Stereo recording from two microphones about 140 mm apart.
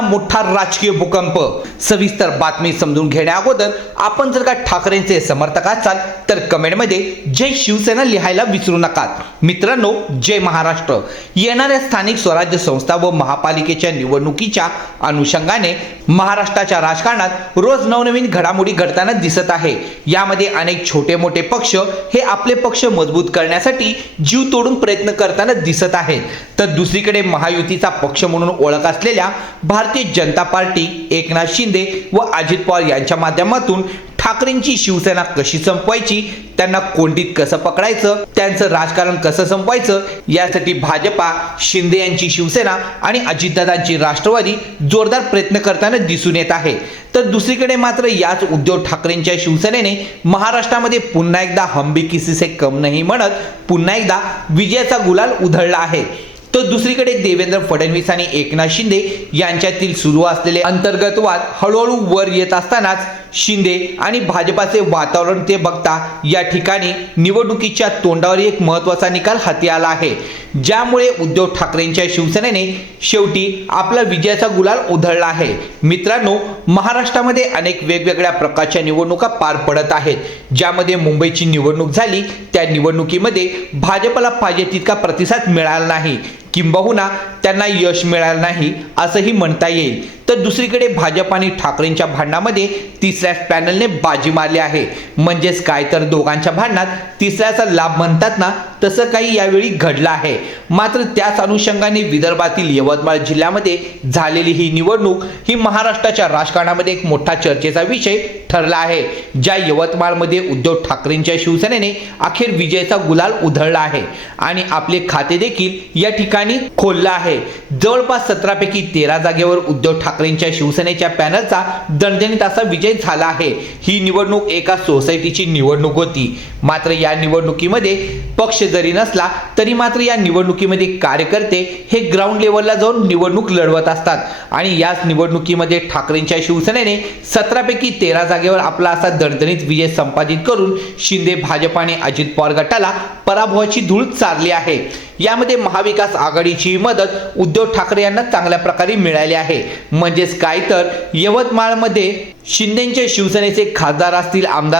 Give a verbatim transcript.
मोठा राजकीय भूकंप. सविस्तर बातमी समजून घेण्या अगोदर आपण जर का ठाकरेंचे समर्थक असाल तर कमेंटमध्ये जय शिवसेना लिहायला विसरू नका. मित्रांनो, जय महाराष्ट्र. येणाऱ्या स्थानिक स्वराज्य संस्था व महापालिकेच्या निवडणुकीच्या अनुषंगाने महाराष्ट्राच्या राजकारणात रोज नवनवीन घडामोडी घडताना दिसत आहे. यामध्ये अनेक छोटे मोठे पक्ष हे आपले पक्ष मजबूत करण्यासाठी जीव तोडून प्रयत्न करताना दिसत आहेत. तर दुसरीकडे महायुतीचा पक्ष म्हणून ओळख असलेल्या भारतीय जनता पार्टी, एकनाथ शिंदे व अजित पवार यांच्या माध्यमातून ठाकरेंची शिवसेना कशी संपवायची, त्यांना कोंडीत कसं पकडायचं, त्यांचं राजकारण कसं संपवायचं, यासाठी भाजपा, शिंदे यांची शिवसेना आणि अजितदादांची राष्ट्रवादी जोरदार प्रयत्न करताना दिसून येत आहे. तर दुसरीकडे मात्र याच उद्धव ठाकरेंच्या शिवसेनेने महाराष्ट्रामध्ये पुन्हा एकदा हम भी किसी से कम नहीं म्हणत पुन्हा एकदा विजयाचा गुलाल उधळला आहे. तर दुसरीकडे देवेंद्र फडणवीस आणि एकनाथ शिंदे यांच्यातील सुरू असलेले अंतर्गत वाद हळूहळू वर येत असतानाच शिंदे आणि भाजपाचे वातावरण ते बघता या ठिकाणी निवडणुकीच्या तोंडावर एक महत्त्वाचा निकाल हाती आला आहे, ज्यामुळे उद्धव ठाकरेंच्या शिवसेनेने शेवटी आपला विजयाचा गुलाल उधळला आहे. मित्रांनो, महाराष्ट्रामध्ये अनेक वेगवेगळ्या प्रकारच्या निवडणुका पार पडत आहेत. ज्यामध्ये मुंबईची निवडणूक झाली, त्या निवडणुकीमध्ये भाजपला पाहिजे तितका प्रतिसाद मिळाला नाही, किंबहुना त्यांना यश मिळालं नाही असंही म्हणता येईल. तर दुसरीकडे भाजप आणि ठाकरेंच्या भांडणामध्ये तिसऱ्या पॅनलने बाजी मारली आहे. म्हणजेच काय तर दोघांच्या भांडणात तिसऱ्याचा लाभ म्हणतात ना, तसं काही यावेळी घडलं आहे. मात्र त्याच अनुषंगाने विदर्भातील यवतमाळ जिल्ह्यामध्ये झालेली ही निवडणूक ही महाराष्ट्राच्या राजकारणामध्ये एक मोठा चर्चेचा विषय ठरला आहे. ज्या यवतमाळमध्ये उद्धव ठाकरेंच्या शिवसेनेने अखेर विजयाचा गुलाल उधळला आहे आणि आपले खाते देखील या ठिकाणी खोललं आहे. जवळपास सतरा पैकी तेरा जागेवर उद्धव ठाकरेंच्या शिवसेनेच्या पॅनलचा दणदणीत असा विजय झाला आहे. ही निवडणूक एका सोसायटीची निवडणूक होती. मात्र या निवडणुकीमध्ये पक्ष जरी नसला तरी मात्र या निवडणुकीमध्ये कार्यकर्ते हे ग्राउंड लेवलला जाऊन निवडणूक लढवत असतात आणि याच निवडणुकीमध्ये ठाकरेंच्या शिवसेनेने सतरा पैकी तेरा जागेवर आपला असा दणदणीत विजय संपादित करून शिंदे, भाजप आणि अजित पवार गटाला पराभवाची धूळ चारली आहे. यामध्ये महाविकास आघाडीची मदत उद्धव ठाकरे यांना चांगल्या प्रकारे मिळाली आहे. म्हणजेच काय तर यवतमाळमध्ये शिंदेच्या शिवसेनेचे खासदार असतील, आमदार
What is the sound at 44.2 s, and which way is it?
A man's voice, 10° right (ahead or behind).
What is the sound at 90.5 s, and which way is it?
A man's voice, 10° right (ahead or behind).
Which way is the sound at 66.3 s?
10° right (ahead or behind).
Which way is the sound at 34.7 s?
5° right (ahead or behind).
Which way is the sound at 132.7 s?
Centre (ahead or behind).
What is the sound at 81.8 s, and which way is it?
A man's voice, 10° right (ahead or behind).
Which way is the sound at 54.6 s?
5° right (ahead or behind).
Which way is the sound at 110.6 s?
10° right (ahead or behind).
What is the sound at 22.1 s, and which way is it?
A man's voice, 5° right (ahead or behind).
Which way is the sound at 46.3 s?
10° right (ahead or behind).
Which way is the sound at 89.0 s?
5° right (ahead or behind).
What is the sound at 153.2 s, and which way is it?
A man's voice, 10° right (ahead or behind).